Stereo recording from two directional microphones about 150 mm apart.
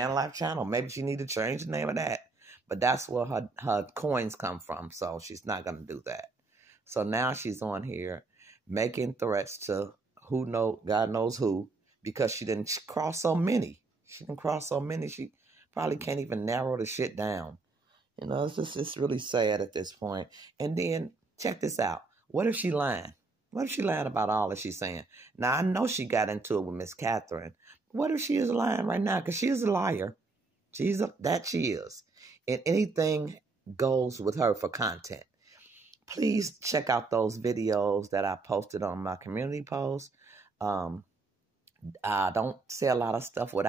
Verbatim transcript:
Life channel. Maybe she need to change the name of that. But that's where her, her coins come from. So she's not going to do that. So now she's on here making threats to who know, God knows who, because she didn't cross so many. She didn't cross so many. She probably can't even narrow the shit down. You know, it's just it's really sad at this point. And then check this out. What if she lying? What if she lying about all that she's saying? Now, I know she got into it with Miss Catherine. What if she is lying right now? Because she is a liar. She's a, that she is. And anything goes with her for content. Please check out those videos that I posted on my community post. Um, I don't say a lot of stuff without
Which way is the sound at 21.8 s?
20° right (ahead or behind).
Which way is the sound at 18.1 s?
35° right (ahead or behind).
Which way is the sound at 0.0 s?
25° right (ahead or behind).